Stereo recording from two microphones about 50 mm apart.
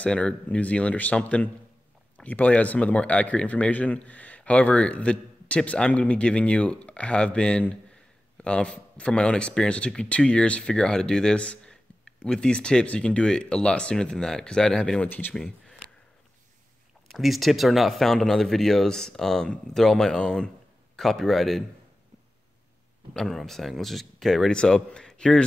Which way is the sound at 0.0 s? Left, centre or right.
Left.